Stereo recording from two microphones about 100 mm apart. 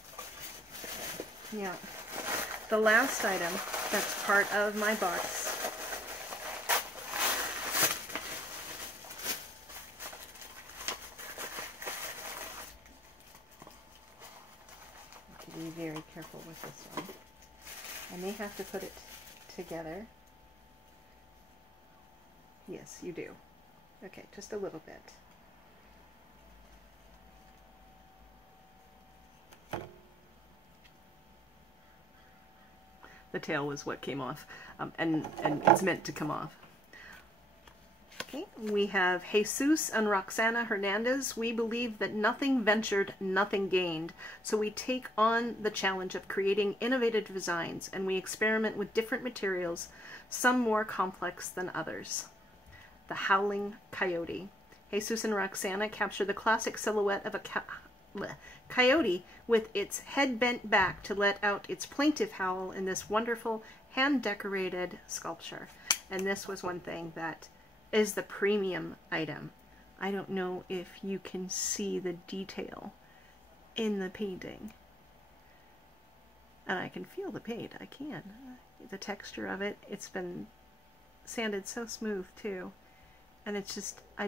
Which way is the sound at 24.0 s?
Centre (ahead or behind).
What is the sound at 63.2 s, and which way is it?
Speech, 15° left (ahead or behind).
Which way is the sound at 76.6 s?
15° left (ahead or behind).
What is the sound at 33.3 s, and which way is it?
Speech, 15° left (ahead or behind).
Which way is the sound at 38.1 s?
10° left (ahead or behind).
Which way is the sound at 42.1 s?
20° left (ahead or behind).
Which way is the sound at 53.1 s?
15° left (ahead or behind).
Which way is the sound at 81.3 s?
15° left (ahead or behind).